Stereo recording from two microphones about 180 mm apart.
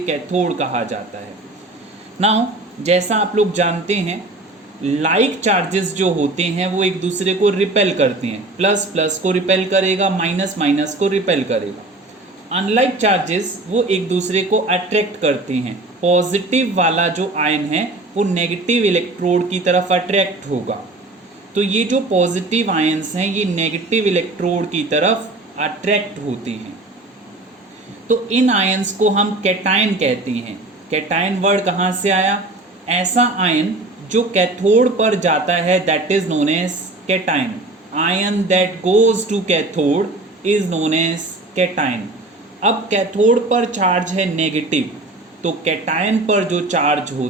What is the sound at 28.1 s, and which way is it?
Speech, 40° right (ahead or behind).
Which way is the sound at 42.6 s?
40° right (ahead or behind).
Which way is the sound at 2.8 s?
40° right (ahead or behind).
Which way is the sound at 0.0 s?
40° right (ahead or behind).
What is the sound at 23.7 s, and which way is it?
Speech, 40° right (ahead or behind).